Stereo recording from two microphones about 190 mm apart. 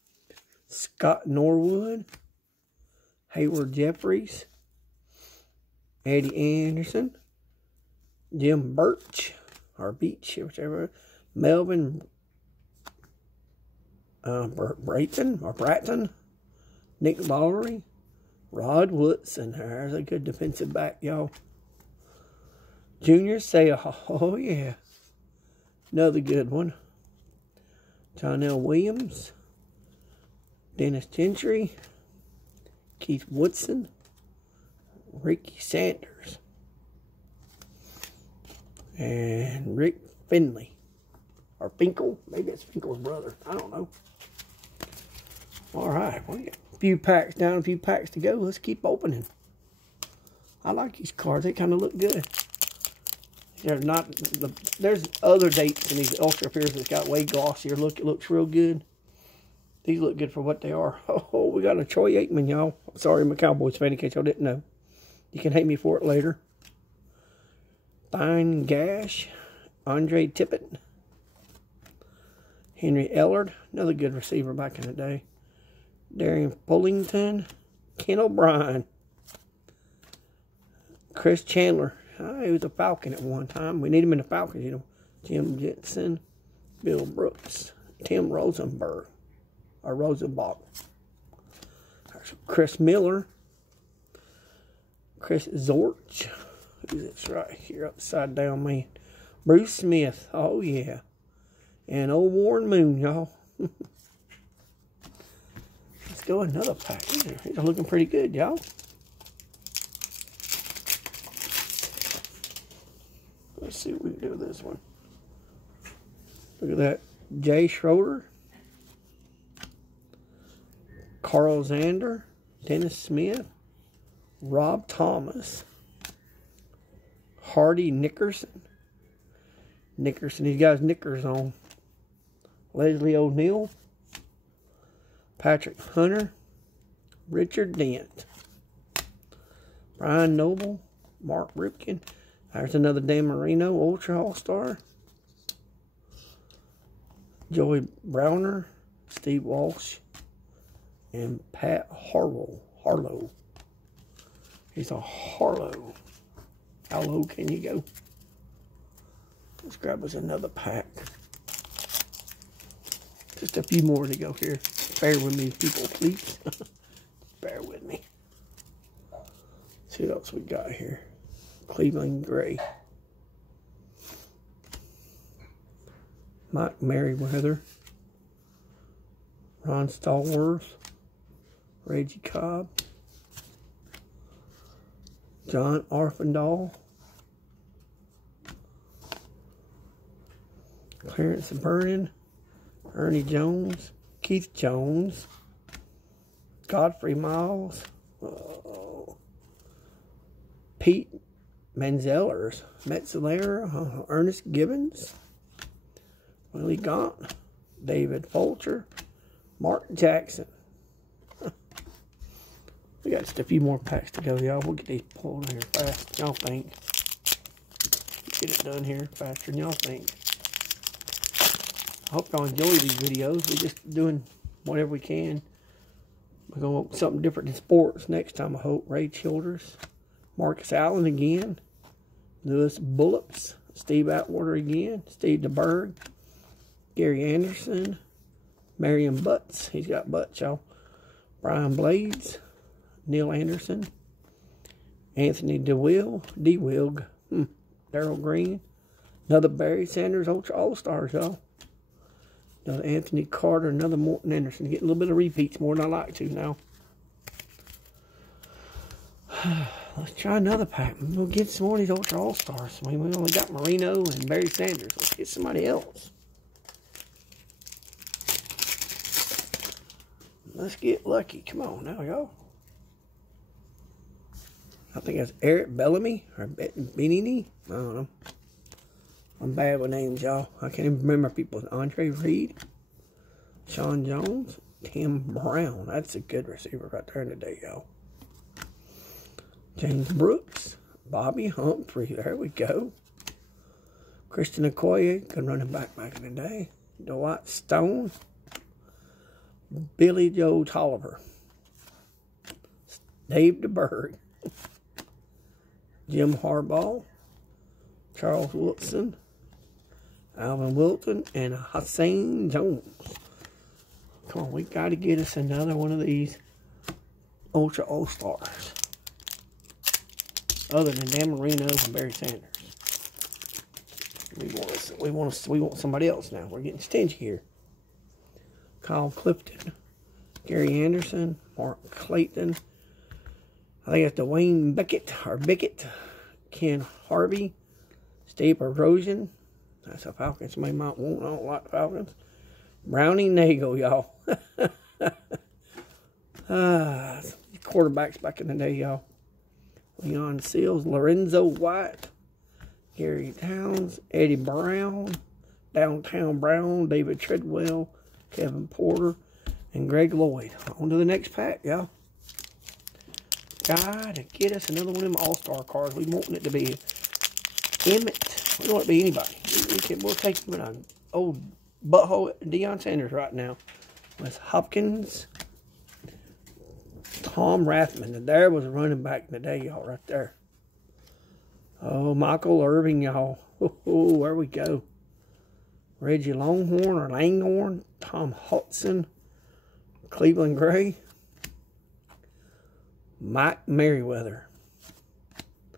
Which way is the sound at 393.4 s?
10° right (ahead or behind).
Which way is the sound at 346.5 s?
15° right (ahead or behind).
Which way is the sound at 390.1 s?
10° right (ahead or behind).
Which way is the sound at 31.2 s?
10° right (ahead or behind).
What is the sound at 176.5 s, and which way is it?
Speech, 10° right (ahead or behind).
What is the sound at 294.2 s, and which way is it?
Speech, 10° right (ahead or behind).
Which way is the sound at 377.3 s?
10° right (ahead or behind).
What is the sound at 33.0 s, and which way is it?
Speech, 10° right (ahead or behind).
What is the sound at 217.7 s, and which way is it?
Crumpling, 15° left (ahead or behind).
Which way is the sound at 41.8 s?
5° right (ahead or behind).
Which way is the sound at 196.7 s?
10° right (ahead or behind).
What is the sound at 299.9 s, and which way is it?
Speech, 10° right (ahead or behind).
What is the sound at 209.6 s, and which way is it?
Speech, 15° right (ahead or behind).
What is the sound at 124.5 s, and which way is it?
Speech, 10° right (ahead or behind).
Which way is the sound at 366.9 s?
40° left (ahead or behind).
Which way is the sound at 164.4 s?
55° left (ahead or behind).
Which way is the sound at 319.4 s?
35° left (ahead or behind).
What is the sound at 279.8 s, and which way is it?
Speech, 15° right (ahead or behind).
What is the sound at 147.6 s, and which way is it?
Speech, 10° right (ahead or behind).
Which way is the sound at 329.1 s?
15° right (ahead or behind).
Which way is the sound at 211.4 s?
5° right (ahead or behind).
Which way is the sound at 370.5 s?
10° right (ahead or behind).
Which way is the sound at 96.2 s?
10° right (ahead or behind).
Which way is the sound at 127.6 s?
10° right (ahead or behind).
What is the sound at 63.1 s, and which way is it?
Speech, 25° right (ahead or behind).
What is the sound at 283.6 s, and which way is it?
Speech, 10° right (ahead or behind).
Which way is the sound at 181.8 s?
10° right (ahead or behind).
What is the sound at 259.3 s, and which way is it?
Speech, 5° right (ahead or behind).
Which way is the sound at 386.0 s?
15° right (ahead or behind).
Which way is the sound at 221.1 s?
40° left (ahead or behind).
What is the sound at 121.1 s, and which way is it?
Speech, 10° right (ahead or behind).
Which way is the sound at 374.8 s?
10° right (ahead or behind).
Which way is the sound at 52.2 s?
30° left (ahead or behind).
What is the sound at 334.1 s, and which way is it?
Speech, 10° right (ahead or behind).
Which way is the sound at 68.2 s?
10° right (ahead or behind).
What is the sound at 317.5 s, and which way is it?
Speech, 15° right (ahead or behind).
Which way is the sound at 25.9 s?
15° right (ahead or behind).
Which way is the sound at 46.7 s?
15° right (ahead or behind).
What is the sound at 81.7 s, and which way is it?
Speech, 10° right (ahead or behind).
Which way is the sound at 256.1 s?
5° right (ahead or behind).